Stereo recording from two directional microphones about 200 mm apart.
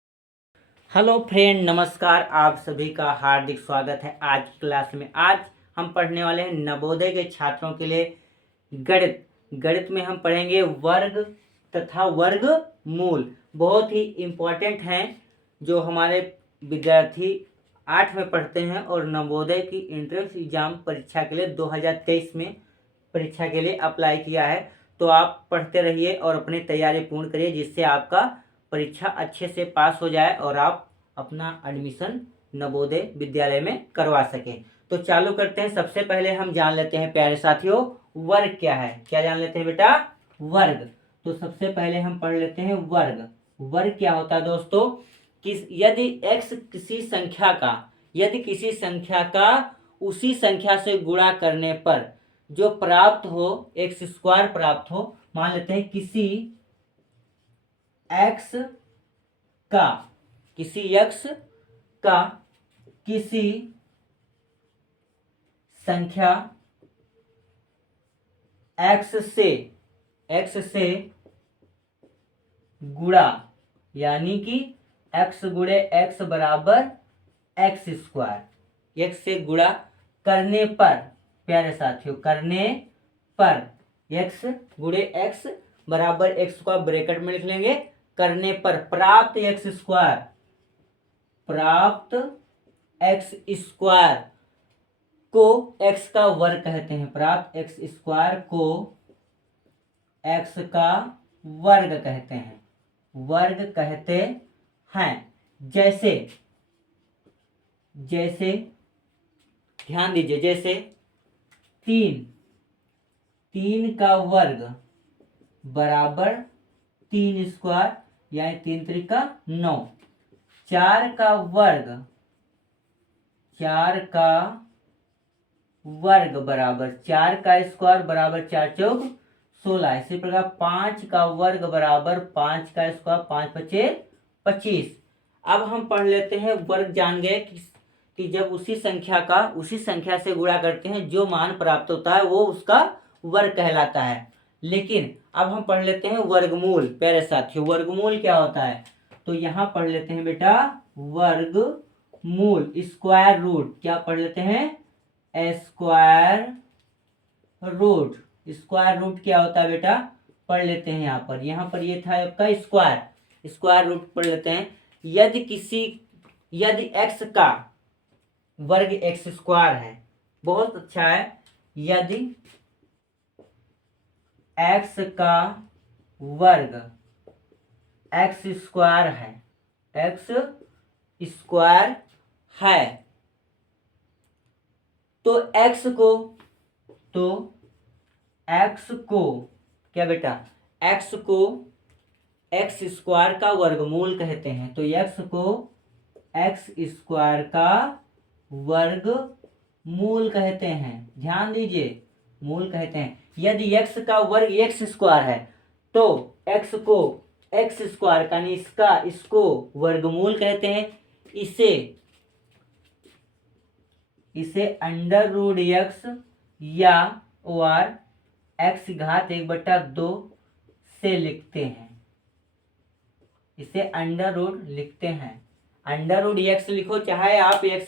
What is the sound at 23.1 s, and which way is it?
Speech, 15° right (ahead or behind).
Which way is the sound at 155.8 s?
30° right (ahead or behind).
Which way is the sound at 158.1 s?
20° right (ahead or behind).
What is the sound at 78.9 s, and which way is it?
Speech, 30° right (ahead or behind).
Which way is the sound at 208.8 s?
20° right (ahead or behind).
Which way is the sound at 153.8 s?
25° right (ahead or behind).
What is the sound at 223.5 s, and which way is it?
Speech, 5° right (ahead or behind).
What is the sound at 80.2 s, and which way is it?
Speech, 10° right (ahead or behind).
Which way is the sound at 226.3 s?
25° right (ahead or behind).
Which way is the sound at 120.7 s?
15° right (ahead or behind).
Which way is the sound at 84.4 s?
20° right (ahead or behind).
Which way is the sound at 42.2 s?
30° right (ahead or behind).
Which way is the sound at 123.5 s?
15° right (ahead or behind).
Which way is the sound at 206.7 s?
5° right (ahead or behind).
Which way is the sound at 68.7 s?
15° right (ahead or behind).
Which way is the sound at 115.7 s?
20° right (ahead or behind).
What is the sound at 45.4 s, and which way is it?
Speech, 30° right (ahead or behind).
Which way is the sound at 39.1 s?
15° right (ahead or behind).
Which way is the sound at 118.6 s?
15° right (ahead or behind).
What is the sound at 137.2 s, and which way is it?
Speech, 25° right (ahead or behind).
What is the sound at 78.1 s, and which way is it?
Speech, 10° right (ahead or behind).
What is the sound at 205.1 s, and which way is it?
Speech, 20° right (ahead or behind).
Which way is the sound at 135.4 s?
30° right (ahead or behind).